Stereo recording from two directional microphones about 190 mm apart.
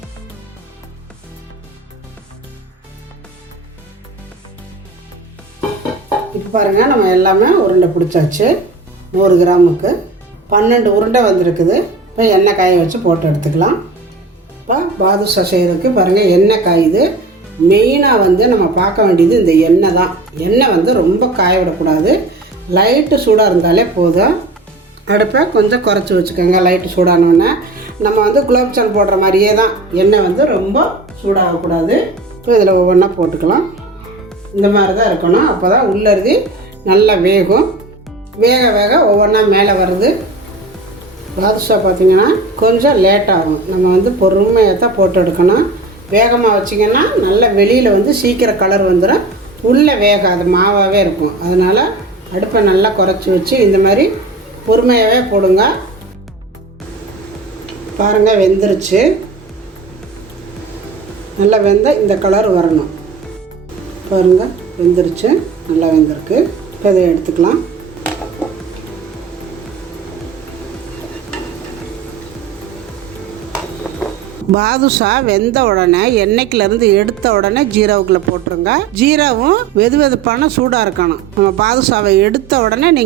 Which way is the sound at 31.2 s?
50° right (ahead or behind).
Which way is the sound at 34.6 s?
50° right (ahead or behind).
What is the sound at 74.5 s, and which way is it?
Speech, 55° right (ahead or behind).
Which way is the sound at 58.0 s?
40° right (ahead or behind).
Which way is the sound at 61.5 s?
35° right (ahead or behind).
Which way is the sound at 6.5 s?
45° right (ahead or behind).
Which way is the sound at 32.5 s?
45° right (ahead or behind).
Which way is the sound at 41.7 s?
50° right (ahead or behind).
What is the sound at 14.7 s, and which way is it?
A woman's voice, 55° right (ahead or behind).